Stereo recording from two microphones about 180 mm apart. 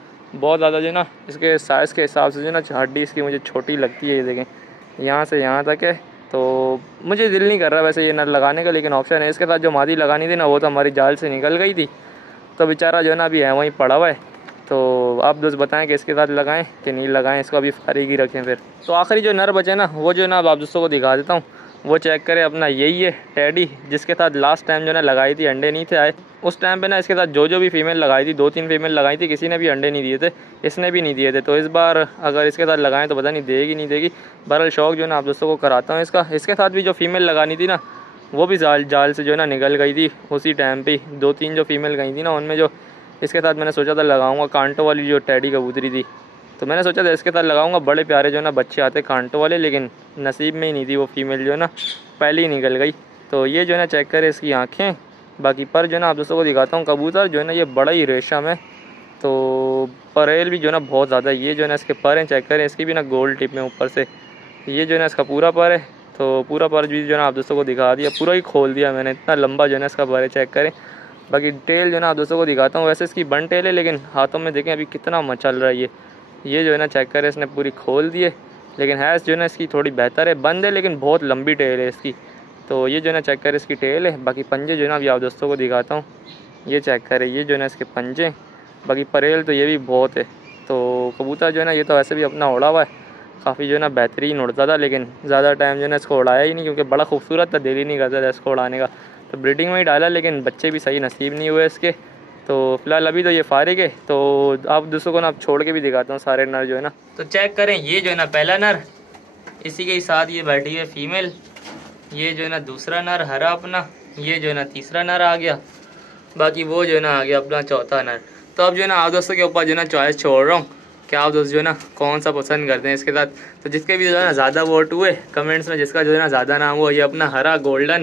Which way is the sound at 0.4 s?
30° left (ahead or behind).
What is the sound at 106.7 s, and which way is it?
A man's voice, 10° left (ahead or behind).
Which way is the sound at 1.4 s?
20° left (ahead or behind).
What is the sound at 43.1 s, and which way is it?
Speech, 15° left (ahead or behind).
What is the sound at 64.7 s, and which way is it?
Speech, 10° left (ahead or behind).